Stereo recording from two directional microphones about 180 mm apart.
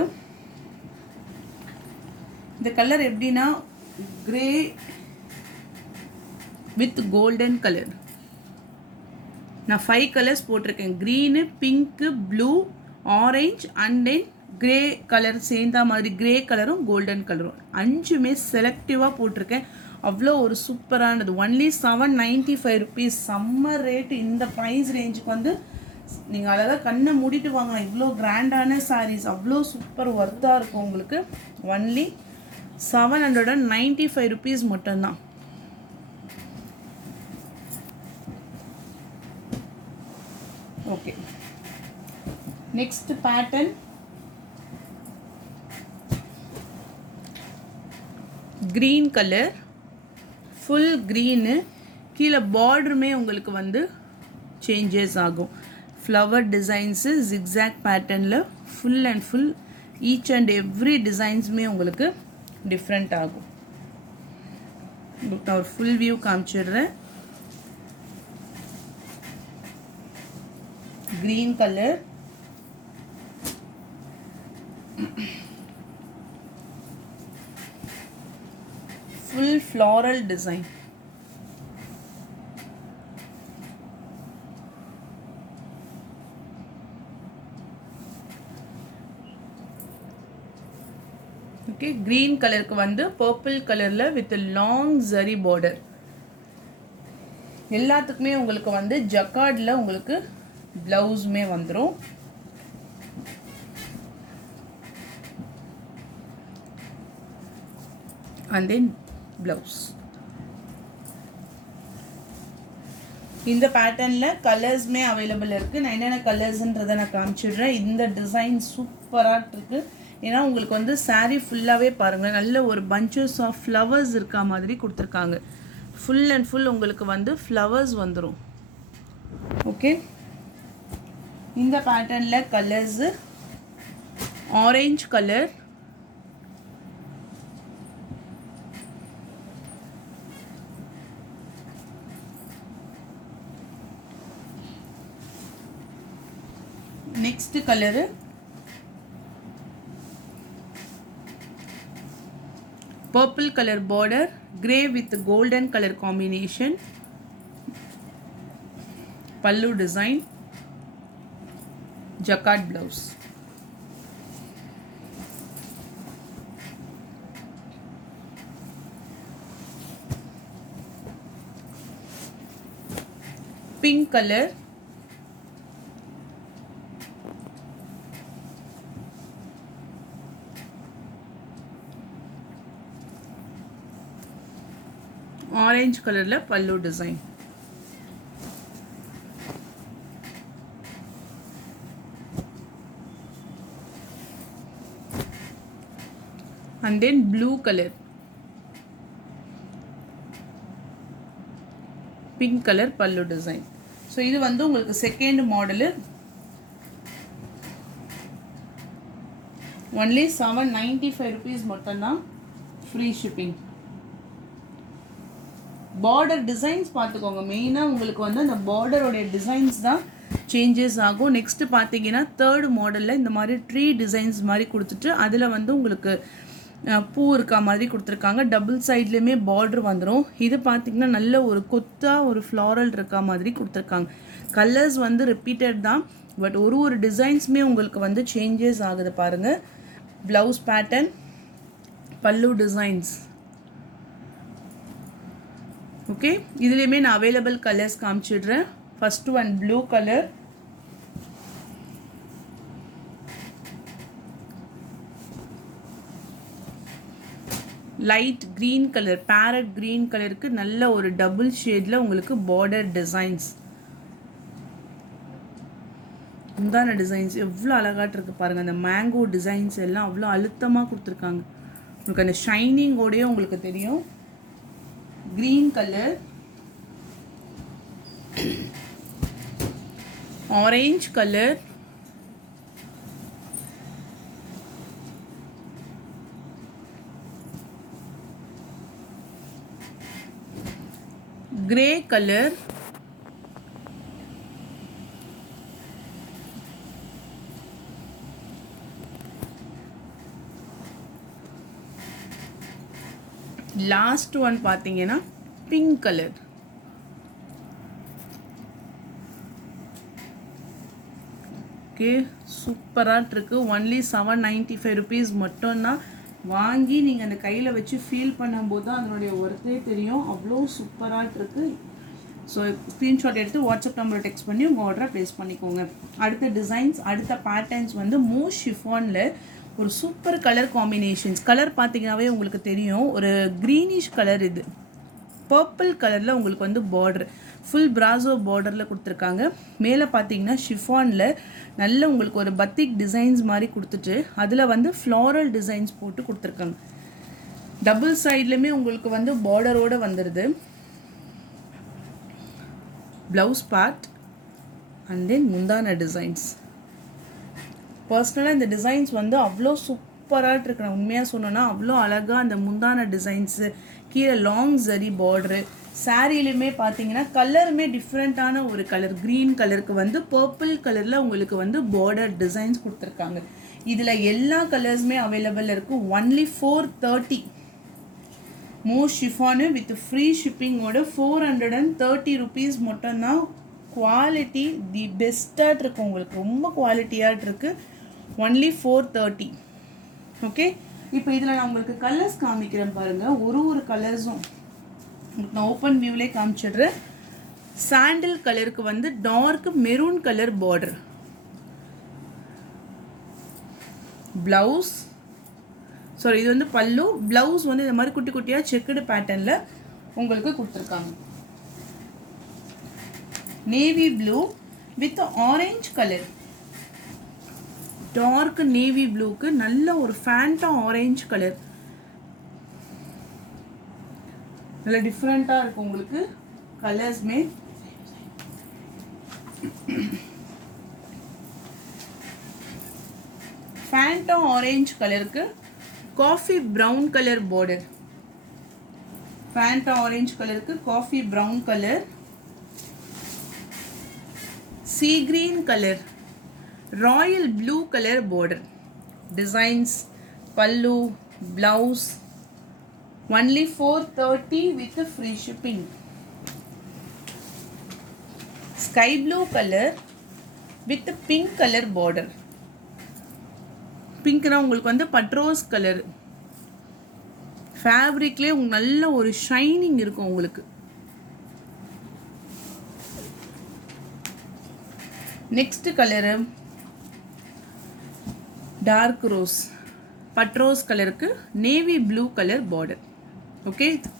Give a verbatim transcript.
இந்த கலர் எப்படின்னா grey with golden colour. நான் ஃபைவ் கலர்ஸ் போட்டிருக்கேன். Green, pink, blue, orange and then grey colour சேர்ந்தா மாதிரி கிரே கலரும் கோல்டன் கலரும் அஞ்சுமே செலக்டிவாக போட்டிருக்கேன். அவ்வளோ ஒரு சூப்பரானது. Only seven ninety five rupees. Summer rate. இந்த ப்ரைஸ் ரேஞ்சுக்கு வந்து நீங்கள் அழகாக கண்ணை மூடிட்டு வாங்கலாம். இவ்வளோ கிராண்டான சாரீஸ் அவ்வளோ சூப்பர் ஒர்த்தாக இருக்கும் உங்களுக்கு. Only seven hundred and ninety five rupees மட்டும்தான். Okay, next pattern green color, full green. கீழே பார்டருமே உங்களுக்கு வந்து சேஞ்சஸ் ஆகும். ஃப்ளவர் டிசைன்ஸு ஜிக்ஸாக் பேட்டர்னில் full and full each and every டிசைன்ஸுமே உங்களுக்கு டிஃப்ரெண்ட் ஆகும். நான் ஒரு ஃபுல் வியூ காமிச்சிடுறேன். green color, full floral design. Okay, green color ku vandu purple color la with a long zari border. எல்லாத்துக்குமே உங்களுக்கு வந்து ஜக்கார்ட்ல உங்களுக்கு ப்ளவுஸ்மே வந்துரும். and then blouse. இந்த பேட்டர்ன்ல கலர்ஸ்மே அவைலபிள் இருக்கு. நான் என்னென்ன கலர்ஸ்ன்றதை நான் காமிச்சிடுறேன். இந்த டிசைன் சூப்பராக இருக்கு. ஏன்னா உங்களுக்கு வந்து சாரீ ஃபுல்லாகவே பாருங்கள் நல்ல ஒரு பஞ்சஸ் ஆஃப் ஃப்ளவர்ஸ் இருக்கா மாதிரி கொடுத்துருக்காங்க. ஃபுல் அண்ட் ஃபுல் உங்களுக்கு வந்து ஃப்ளவர்ஸ் வந்துடும். ஓகே, இந்த பேட்டர்னில் colours orange colour, next color purple color border, grey with golden color combination, pallu design, jacquard blouse. Pink color, orange color la pallu design. and then blue color, pink color pallu design. so இது வந்து உங்களுக்கு second model. only seven ninety-five rupees மட்டும்தான், free shipping. Border designs பார்த்துக்கோங்க. மெயினாக உங்களுக்கு வந்து அந்த பார்டரோடைய designs தான் சேஞ்சஸ் ஆகும். நெக்ஸ்ட்டு பார்த்தீங்கன்னா தேர்டு மாடலில் இந்த மாதிரி ட்ரீ டிசைன்ஸ் மாதிரி கொடுத்துட்டு அதில் வந்து உங்களுக்கு பூ இருக்கா மாதிரி கொடுத்துருக்காங்க. டபுள் சைட்லேயுமே பார்டர் வந்துடும். இது பார்த்திங்கன்னா நல்ல ஒரு கொத்தாக ஒரு ஃப்ளாரல் இருக்கா மாதிரி கொடுத்துருக்காங்க. கலர்ஸ் வந்து ரிப்பீட்டட் தான், பட் ஒரு ஒரு டிசைன்ஸுமே உங்களுக்கு வந்து சேஞ்சஸ் ஆகுது பாருங்கள். ப்ளவுஸ் பேட்டர்ன், பல்லு டிசைன்ஸ். ஓகே, இதுலேயுமே நான் அவைலபிள் கலர்ஸ் காமிச்சிடுறேன். First one blue colour, light green colour, farad green கலருக்கு நல்ல ஒரு டபுள் ஷேடில் உங்களுக்கு பார்டர் டிசைன்ஸ், முந்தான டிசைன்ஸ் எவ்வளோ அழகாட்டு இருக்குது பாருங்கள். அந்த மேங்கோ டிசைன்ஸ் எல்லாம் அவ்வளோ அழுத்தமாக கொடுத்துருக்காங்க. உங்களுக்கு அந்த ஷைனிங்கோடையே உங்களுக்கு தெரியும். Green colour, orange colour, grey colour, last one பார்த்தீங்கன்னா பிங்க் கலர். ஓகே, சூப்பராக இருக்குது. Only seven ninety five rupees மட்டும்தான். வாங்கி நீங்கள் அந்த கையில் வச்சு ஃபீல் பண்ணும்போது தான் அதனுடைய ஒர்த்தே தெரியும். அவ்வளோ சூப்பராக இருக்குது. ஸோ ஸ்க்ரீன்ஷாட் எடுத்து வாட்ஸ்அப் நம்பரை டெக்ஸ்ட் பண்ணி உங்கள் ஆர்டரை ப்ளேஸ் பண்ணிக்கோங்க. அடுத்த டிசைன்ஸ், அடுத்த பேட்டர்ன்ஸ் வந்து மூஸ் ஷிஃபானில் ஒரு சூப்பர் கலர் காம்பினேஷன்ஸ். கலர் பார்த்தீங்கன்னாவே உங்களுக்கு தெரியும், ஒரு க்ரீனிஷ் கலர், இது பர்பிள் கலரில் உங்களுக்கு வந்து பார்டர், ஃபுல் பிராசோ பார்டரில் கொடுத்துருக்காங்க. மேலே பார்த்தீங்கன்னா ஷிஃபானில் நல்ல உங்களுக்கு ஒரு பத்திக் டிசைன்ஸ் மாதிரி கொடுத்துட்டு அதில் வந்து ஃப்ளாரல் டிசைன்ஸ் போட்டு கொடுத்துருக்காங்க. டபுள் சைட்லையுமே உங்களுக்கு வந்து பார்டரோடு வந்துடுது. ப்ளவுஸ் பார்ட் அண்ட் தென் முந்தான டிசைன்ஸ். பர்சனலாக இந்த டிசைன்ஸ் வந்து அவ்வளோ சூப்பராக இருக்கிறேன். உண்மையாக சொன்னோன்னா அவ்வளோ அழகாக அந்த முந்தான டிசைன்ஸு, கீழே லாங் ஜரி பார்டரு, சாரீலையுமே பார்த்தீங்கன்னா கலருமே டிஃப்ரெண்ட்டான ஒரு கலர். க்ரீன் கலருக்கு வந்து பர்பிள் கலரில் உங்களுக்கு வந்து பார்டர் டிசைன்ஸ் கொடுத்துருக்காங்க. இதில் எல்லா கலர்ஸுமே அவைலபிள் இருக்குது. Only four thirty most chiffon with free ஷிப்பிங்கோட four hundred and thirty rupees மட்டும்தான். குவாலிட்டி தி பெஸ்ட்டாக இருக்குது, உங்களுக்கு ரொம்ப குவாலிட்டியாக இருக்குது. Only four thirty. ஓகே, இப்போ இதில் நான் உங்களுக்கு கலர்ஸ் காமிக்கிறேன் பாருங்கள். ஒரு ஒரு கலர்ஸும் நான் ஓப்பன் வியூவிலே காமிச்சிடுறேன். சாண்டில் கலருக்கு வந்து dark maroon colour border. Blouse sorry இது வந்து பல்லு. ப்ளவுஸ் வந்து இந்த மாதிரி குட்டி குட்டியாக செக்குடு பேட்டர்னில் உங்களுக்கு கொடுத்துருக்காங்க. Navy blue with orange colour. Dark navy ப்ளூக்கு நல்ல ஒரு ஃபேண்டா ஆரஞ்ச் கலர், நல்ல டிஃப்ரெண்ட்டாக இருக்கும் உங்களுக்கு கலர்ஸ்மே. ஃபேண்டா ஆரஞ்ச் கலருக்கு coffee brown colour border. Fanta orange கலருக்கு காஃபி ப்ரௌன் கலர். சீ green colour, Royal blue colour border. Designs, பல்லு, blouse. Only four thirty with free shipping. Sky blue color with pink color border. Pink na உங்களுக்கு வந்து பட்ரோஸ் colour. ஃபேப்ரிக்லேயே நல்ல ஒரு shining இருக்கும் உங்களுக்கு. Next colour dark rose. பட்ரோஸ் கலருக்கு navy blue colour border. Okay.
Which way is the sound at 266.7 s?
60° right (ahead or behind).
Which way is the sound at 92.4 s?
50° right (ahead or behind).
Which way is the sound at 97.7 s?
55° right (ahead or behind).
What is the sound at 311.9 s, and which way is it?
Speech, 70° right (ahead or behind).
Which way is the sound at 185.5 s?
60° right (ahead or behind).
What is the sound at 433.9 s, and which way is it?
Speech, 50° right (ahead or behind).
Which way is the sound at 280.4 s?
55° right (ahead or behind).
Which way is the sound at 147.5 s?
55° right (ahead or behind).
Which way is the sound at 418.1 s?
60° right (ahead or behind).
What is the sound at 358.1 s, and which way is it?
A woman's voice, 50° right (ahead or behind).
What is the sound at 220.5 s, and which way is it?
A woman's voice, 55° right (ahead or behind).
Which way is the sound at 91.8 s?
45° right (ahead or behind).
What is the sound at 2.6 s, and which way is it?
A woman's voice, 55° right (ahead or behind).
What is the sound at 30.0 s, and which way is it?
A woman's voice, 50° right (ahead or behind).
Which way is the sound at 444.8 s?
55° right (ahead or behind).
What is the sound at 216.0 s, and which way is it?
Speech, 35° right (ahead or behind).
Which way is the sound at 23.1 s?
50° right (ahead or behind).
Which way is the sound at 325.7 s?
60° right (ahead or behind).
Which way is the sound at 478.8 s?
55° right (ahead or behind).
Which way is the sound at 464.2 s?
65° right (ahead or behind).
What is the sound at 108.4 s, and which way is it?
A woman's voice, 65° right (ahead or behind).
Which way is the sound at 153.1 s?
55° right (ahead or behind).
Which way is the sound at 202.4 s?
60° right (ahead or behind).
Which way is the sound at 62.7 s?
45° right (ahead or behind).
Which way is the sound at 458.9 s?
50° right (ahead or behind).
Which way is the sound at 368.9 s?
65° right (ahead or behind).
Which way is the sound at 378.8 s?
55° right (ahead or behind).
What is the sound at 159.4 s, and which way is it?
Speech, 55° right (ahead or behind).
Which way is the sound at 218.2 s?
35° right (ahead or behind).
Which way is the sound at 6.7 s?
50° right (ahead or behind).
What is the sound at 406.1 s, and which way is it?
A woman's voice, 60° right (ahead or behind).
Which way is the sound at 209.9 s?
50° right (ahead or behind).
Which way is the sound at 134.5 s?
50° right (ahead or behind).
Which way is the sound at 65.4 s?
55° right (ahead or behind).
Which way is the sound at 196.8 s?
55° right (ahead or behind).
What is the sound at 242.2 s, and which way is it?
A woman's voice, 60° right (ahead or behind).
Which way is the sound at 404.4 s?
55° right (ahead or behind).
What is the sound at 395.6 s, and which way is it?
A woman's voice, 50° right (ahead or behind).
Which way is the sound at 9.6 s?
55° right (ahead or behind).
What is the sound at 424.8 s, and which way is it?
Speech, 60° right (ahead or behind).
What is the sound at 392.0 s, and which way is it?
Speech, 55° right (ahead or behind).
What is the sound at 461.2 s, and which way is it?
A woman's voice, 45° right (ahead or behind).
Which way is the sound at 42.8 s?
50° right (ahead or behind).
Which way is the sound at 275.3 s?
65° right (ahead or behind).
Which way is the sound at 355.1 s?
60° right (ahead or behind).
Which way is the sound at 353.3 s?
60° right (ahead or behind).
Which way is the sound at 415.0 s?
55° right (ahead or behind).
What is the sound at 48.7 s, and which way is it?
Speech, 50° right (ahead or behind).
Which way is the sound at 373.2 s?
50° right (ahead or behind).